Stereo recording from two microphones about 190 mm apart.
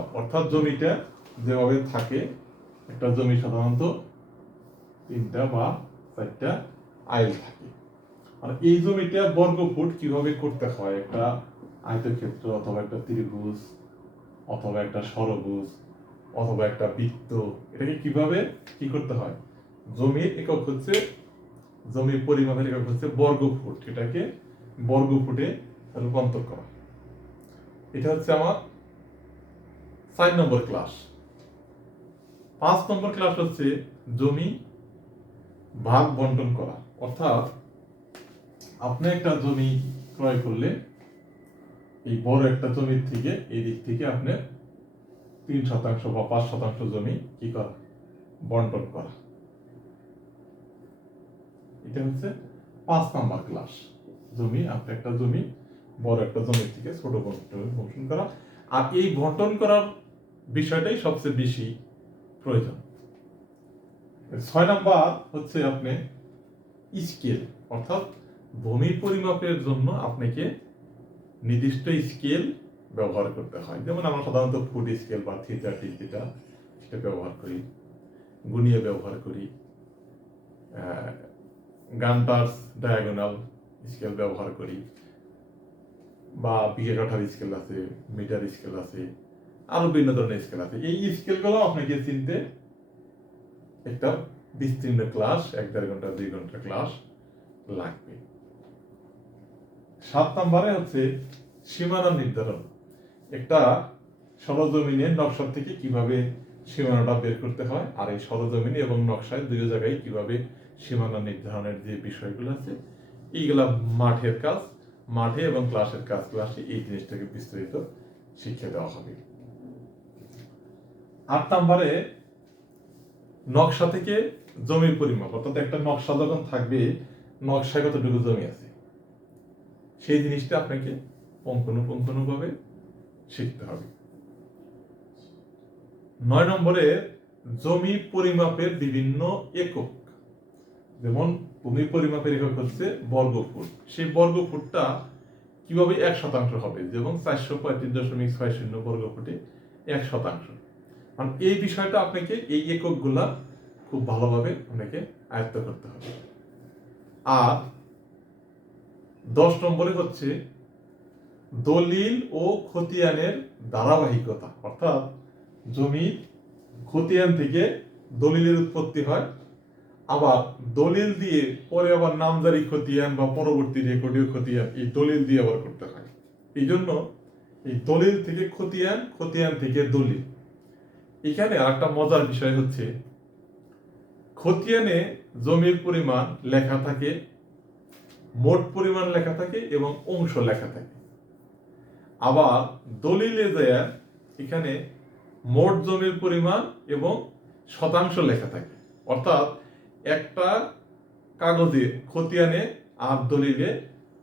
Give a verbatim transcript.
অর্থাৎ জমিটা যেভাবে থাকে, একটা জমি সাধারণত তিনটা বা চারটা আইল থাকে। আর এই জমিটা বর্গফুট কিভাবে করতে হয়, একটা আয়তক্ষেত্র অথবা একটা ত্রিভুজ অথবা একটা ষড়ভুজ অথবা একটা বৃত্ত, এটাকে কিভাবে কি করতে হয়, জমির একক হচ্ছে, জমির পরিমাপের একক হচ্ছে বর্গফুট, এটাকে বর্গফুটে রূপান্তর করা। এটা হচ্ছে আমার চার নম্বর ক্লাস। পাঁচ নম্বর ক্লাস হচ্ছে জমি ভাগ বন্টন করা। অর্থাৎ আপনি একটা জমি ক্রয় করলে, এই বড় একটা জমির থেকে এই দিক থেকে আপনি তিন শতাংশ বা পাঁচ শতাংশ জমি কি করা, বন্টন করা। এটা হচ্ছে পাঁচ নম্বর ক্লাস। জমি আপনি একটা জমি বড় একটা জমির থেকে ছোট বন্টন করা। আর এই বন্টন করার বিষয়টাই সবচেয়ে বেশি প্রয়োজন। ছয় নাম্বার হচ্ছে আপনি স্কেল, অর্থাৎ ভূমি পরিমাপের জন্য আপনাকে নির্দিষ্ট স্কেল ব্যবহার করতে হয়। যেমন আমরা সাধারণত ফুট স্কেল বা থিটা টিটা সেটা ব্যবহার করি, গুণিয়ে ব্যবহার করি, গান্টার্স ডায়াগোনাল স্কেল ব্যবহার করি, বা বিঘা কাঠার স্কেল আছে, মিটার স্কেল আছে, আরো বিভিন্ন ধরনের স্কেল আছে। এই স্কেলগুলো আপনাকে চিনতে একটা বিস্তীর্ণ ক্লাস, এক দেড় ঘন্টা দুই ঘন্টা ক্লাস লাগবে। সাত নম্বরে হচ্ছে সীমানা নির্ধারণ। একটা সরজমিনের নকশা থেকে কিভাবে সীমানাটা বের করতে হয়, আর এই সরজমিন এবং নকশায় দুই জায়গায় কিভাবে সীমানা নির্ধারণের যে বিষয়গুলো আছে, এইগুলা মাঠের কাজ, মাঠে এবং ক্লাসের কাজ ক্লাসে এই জিনিসটাকে বিস্তারিত শিক্ষা দেওয়া হবে। আট নম্বরে নকশা থেকে জমির পরিমাপ। অর্থাৎ একটা নকশা যখন থাকবে, নকশায় কতটুকু জমি আছে সেই জিনিসটা আপনাকে পুঙ্খানুপুঙ্খানুভাবে শিখতে হবে। নয় নম্বরে জমি পরিমাপের বিভিন্ন একক। যেমন ভূমি পরিমাপের একক হচ্ছে বর্গফুট, সেই বর্গফুটটা কিভাবে এক শতাংশ হবে, যেমন চারশো পঁয়ত্রিশ দশমিক ছয় শূন্য বর্গফুটে এক শতাংশ। মানে এই বিষয়টা আপনাকে, এই এককগুলা খুব ভালোভাবে আপনাকে আয়ত্ত করতে হবে। আর দশ নম্বরে হচ্ছে দলিল ও খতিয়ানের ধারাবাহিকতা। অর্থাৎ জমির খতিয়ান থেকে দলিলের উৎপত্তি হয়, আবার দলিল দিয়ে পরে আবার নামজারি খতিয়ান বা পরবর্তী রেকর্ডীয় খতিয়ান, এই দলিল দিয়ে আবার করতে হয়। এই জন্য এই দলিল থেকে খতিয়ান, খতিয়ান থেকে দলিল। এখানে আরেকটা মজার বিষয় হচ্ছে, খতিয়ানে জমির পরিমাণ লেখা থাকে, মোট পরিমাণ লেখা থাকে এবং অংশ লেখা থাকে। আবার দলিলে যায় এখানে মোট জমির পরিমাণ এবং শতাংশ লেখা থাকে। অর্থাৎ একটা কাগজে খতিয়ানে আর দলিলে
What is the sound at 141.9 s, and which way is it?
A man's voice, 10° left (ahead or behind).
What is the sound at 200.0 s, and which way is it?
A man's voice, 5° left (ahead or behind).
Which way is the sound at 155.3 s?
10° left (ahead or behind).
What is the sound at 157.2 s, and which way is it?
A man's voice, 5° left (ahead or behind).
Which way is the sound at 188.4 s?
15° left (ahead or behind).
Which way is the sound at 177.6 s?
15° left (ahead or behind).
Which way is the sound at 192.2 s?
10° left (ahead or behind).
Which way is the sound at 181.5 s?
10° left (ahead or behind).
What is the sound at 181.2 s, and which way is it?
A man's voice, 10° left (ahead or behind).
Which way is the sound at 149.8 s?
5° left (ahead or behind).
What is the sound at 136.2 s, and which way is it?
A man's voice, 5° left (ahead or behind).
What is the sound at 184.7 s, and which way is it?
A man's voice, 5° left (ahead or behind).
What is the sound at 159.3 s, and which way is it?
A man's voice, 10° left (ahead or behind).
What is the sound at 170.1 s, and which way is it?
A man's voice, 15° left (ahead or behind).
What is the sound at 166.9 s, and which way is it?
A man's voice, 10° left (ahead or behind).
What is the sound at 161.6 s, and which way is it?
A man's voice, 15° left (ahead or behind).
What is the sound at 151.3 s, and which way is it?
A man's voice, 10° left (ahead or behind).